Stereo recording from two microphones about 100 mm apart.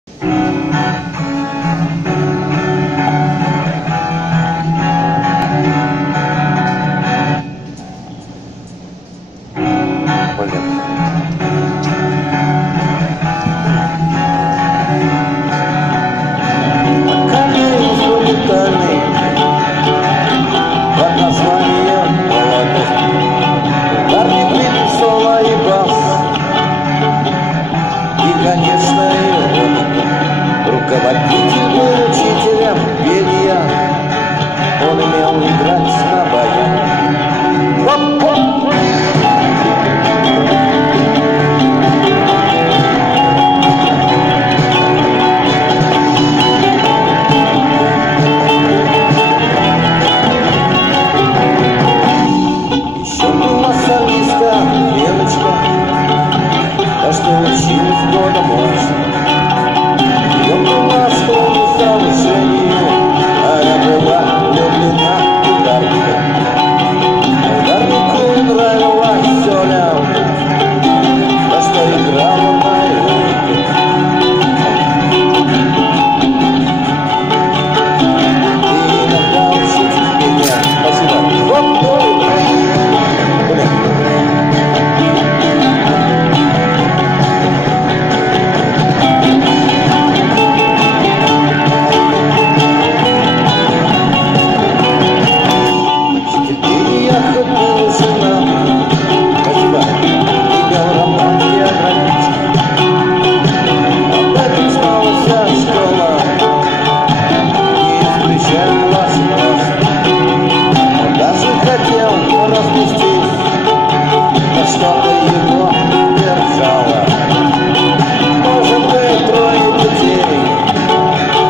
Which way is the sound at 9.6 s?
25° right (ahead or behind).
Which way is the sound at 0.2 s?
25° right (ahead or behind).